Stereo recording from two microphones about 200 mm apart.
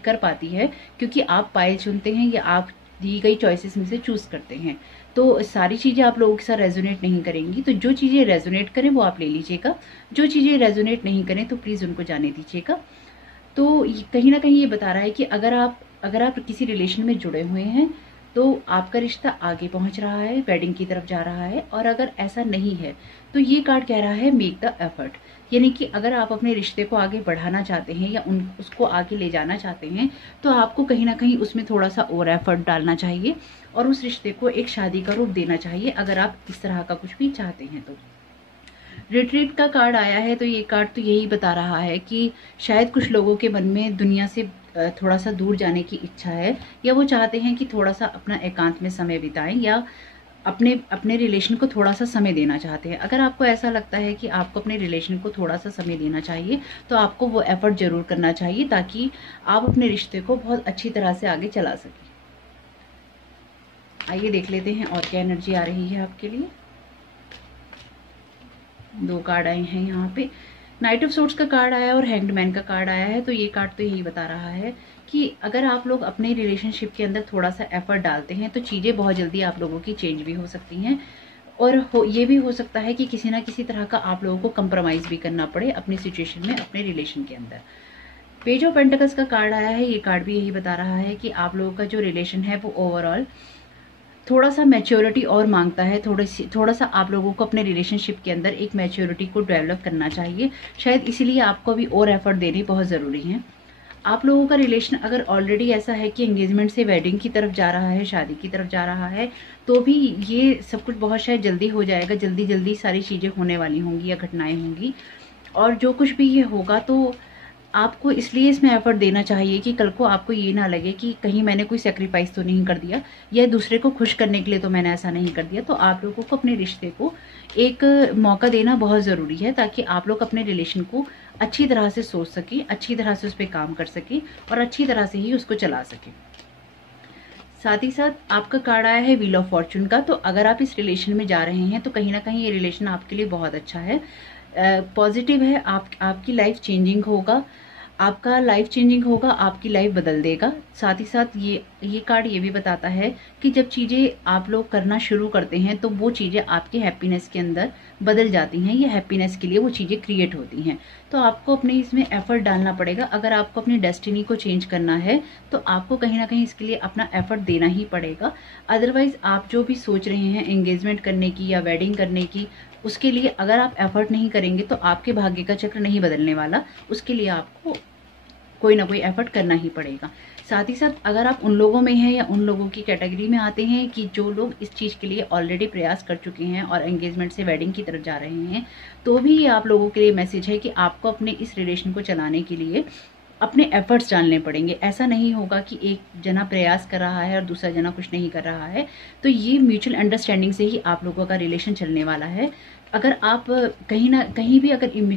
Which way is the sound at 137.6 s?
60° left (ahead or behind).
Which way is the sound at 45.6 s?
50° left (ahead or behind).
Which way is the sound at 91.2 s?
55° left (ahead or behind).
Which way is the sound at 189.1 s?
55° left (ahead or behind).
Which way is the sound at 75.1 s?
55° left (ahead or behind).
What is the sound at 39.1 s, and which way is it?
A woman's voice, 55° left (ahead or behind).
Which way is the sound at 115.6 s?
55° left (ahead or behind).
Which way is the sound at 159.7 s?
50° left (ahead or behind).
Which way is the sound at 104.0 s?
55° left (ahead or behind).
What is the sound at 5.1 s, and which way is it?
A woman's voice, 55° left (ahead or behind).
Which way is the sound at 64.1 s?
60° left (ahead or behind).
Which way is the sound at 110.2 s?
55° left (ahead or behind).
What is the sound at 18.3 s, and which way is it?
A woman's voice, 55° left (ahead or behind).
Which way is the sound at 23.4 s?
55° left (ahead or behind).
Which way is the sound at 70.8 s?
55° left (ahead or behind).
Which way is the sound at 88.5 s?
55° left (ahead or behind).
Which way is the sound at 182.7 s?
55° left (ahead or behind).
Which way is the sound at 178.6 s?
55° left (ahead or behind).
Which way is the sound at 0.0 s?
55° left (ahead or behind).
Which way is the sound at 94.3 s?
55° left (ahead or behind).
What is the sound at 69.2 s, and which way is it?
A woman's voice, 55° left (ahead or behind).